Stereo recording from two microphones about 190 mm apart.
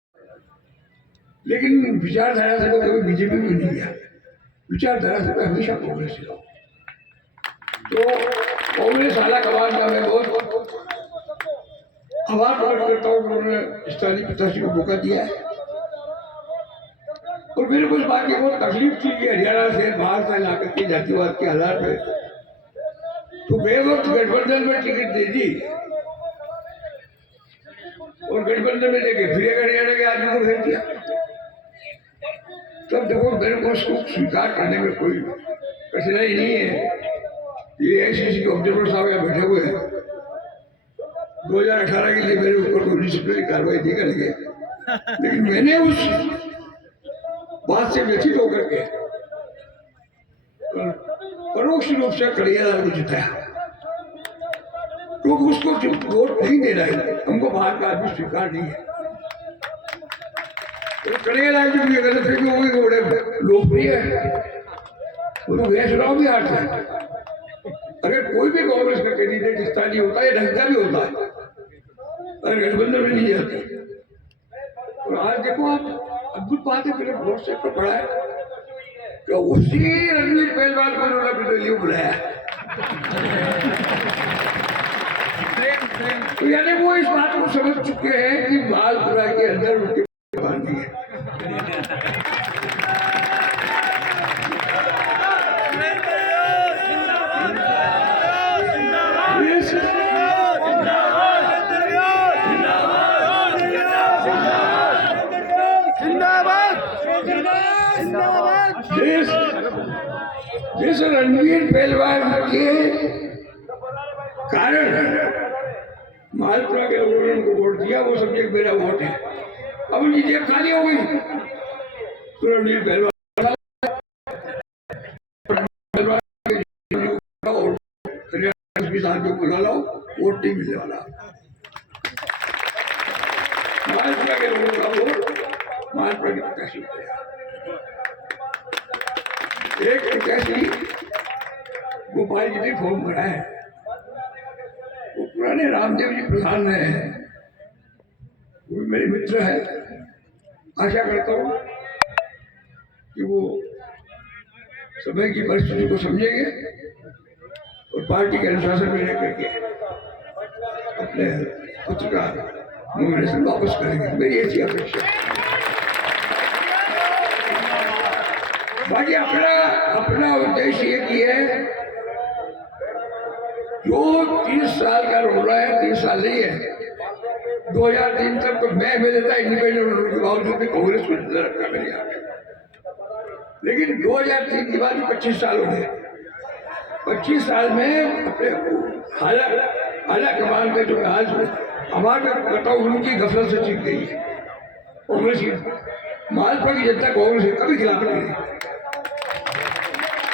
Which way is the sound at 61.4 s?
65° left (ahead or behind).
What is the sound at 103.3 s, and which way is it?
Battle cry, 30° right (ahead or behind).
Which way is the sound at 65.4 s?
45° left (ahead or behind).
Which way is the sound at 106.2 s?
15° left (ahead or behind).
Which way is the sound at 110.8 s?
55° right (ahead or behind).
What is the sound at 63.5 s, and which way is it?
A man's voice, 45° left (ahead or behind).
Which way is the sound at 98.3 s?
5° right (ahead or behind).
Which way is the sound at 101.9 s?
Centre (ahead or behind).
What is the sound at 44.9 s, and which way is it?
Speech, 70° left (ahead or behind).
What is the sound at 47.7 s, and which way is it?
A man's voice, 50° left (ahead or behind).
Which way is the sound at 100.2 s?
5° right (ahead or behind).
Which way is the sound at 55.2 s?
50° left (ahead or behind).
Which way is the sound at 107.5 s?
60° left (ahead or behind).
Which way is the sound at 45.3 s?
50° left (ahead or behind).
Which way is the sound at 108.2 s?
45° left (ahead or behind).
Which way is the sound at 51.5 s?
50° left (ahead or behind).